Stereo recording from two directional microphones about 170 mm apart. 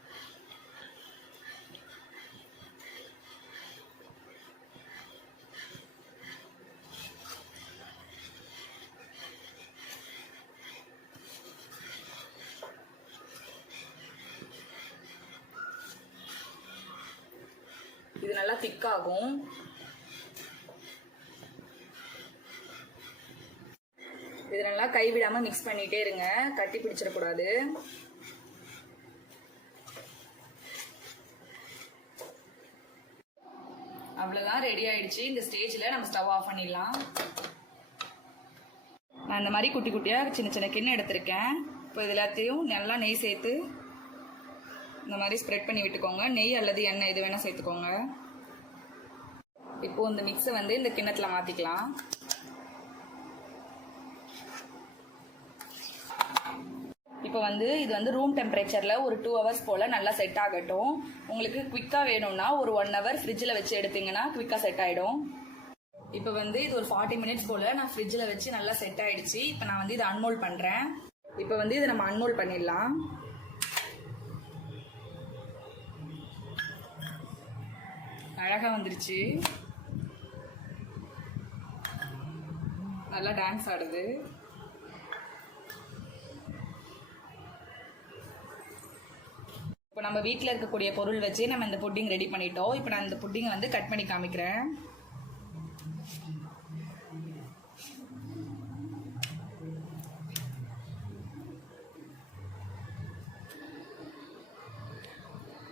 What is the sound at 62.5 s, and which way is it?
Speech, 5° left (ahead or behind).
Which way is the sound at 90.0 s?
35° left (ahead or behind).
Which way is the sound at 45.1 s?
55° left (ahead or behind).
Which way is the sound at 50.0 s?
60° left (ahead or behind).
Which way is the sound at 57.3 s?
35° left (ahead or behind).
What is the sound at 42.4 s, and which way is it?
A woman's voice, 50° left (ahead or behind).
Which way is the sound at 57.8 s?
Centre (ahead or behind).